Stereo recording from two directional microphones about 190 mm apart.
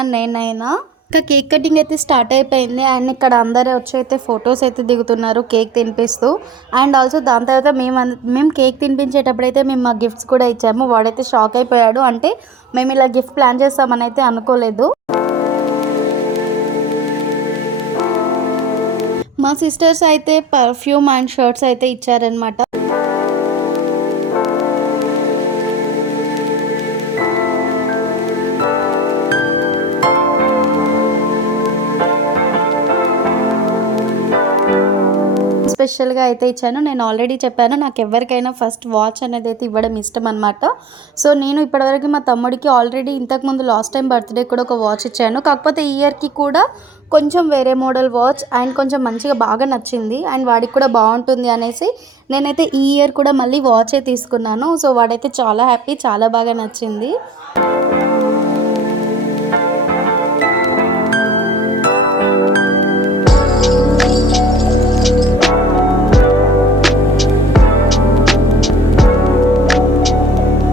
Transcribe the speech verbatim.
నేనైనా ఇంకా cake cutting అయితే స్టార్ట్ అయిపోయింది. అండ్ ఇక్కడ అందరూ వచ్చి అయితే ఫొటోస్ అయితే దిగుతున్నారు కేక్ తినిపిస్తూ. అండ్ ఆల్సో దాని తర్వాత మేము మేము కేక్ తినిపించేటప్పుడు అయితే మేము మా గిఫ్ట్స్ కూడా ఇచ్చాము. వాడైతే షాక్ అయిపోయాడు. అంటే మేము ఇలా గిఫ్ట్ ప్లాన్ చేస్తామని అయితే అనుకోలేదు. మా సిస్టర్స్ అయితే పర్ఫ్యూమ్ అండ్ షర్ట్స్ అయితే ఇచ్చారనమాట. స్పెషల్గా అయితే ఇచ్చాను. నేను ఆల్రెడీ చెప్పాను నాకు ఎవరికైనా ఫస్ట్ వాచ్ అనేది అయితే ఇవ్వడం ఇష్టం అనమాట. సో నేను ఇప్పటివరకు మా తమ్ముడికి ఆల్రెడీ ఇంతకుముందు లాస్ట్ టైం బర్త్డే కూడా ఒక వాచ్ ఇచ్చాను. కాకపోతే ఈ ఇయర్కి కూడా కొంచెం వేరే మోడల్ వాచ్ అండ్ కొంచెం మంచిగా బాగా నచ్చింది అండ్ వాడికి కూడా బాగుంటుంది అనేసి నేనైతే ఈ ఇయర్ కూడా మళ్ళీ వాచే తీసుకున్నాను. సో వాడైతే చాలా హ్యాపీ, చాలా బాగా నచ్చింది.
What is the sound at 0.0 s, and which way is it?
A woman's voice, 30° right (ahead or behind).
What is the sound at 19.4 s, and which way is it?
A woman's voice, 30° right (ahead or behind).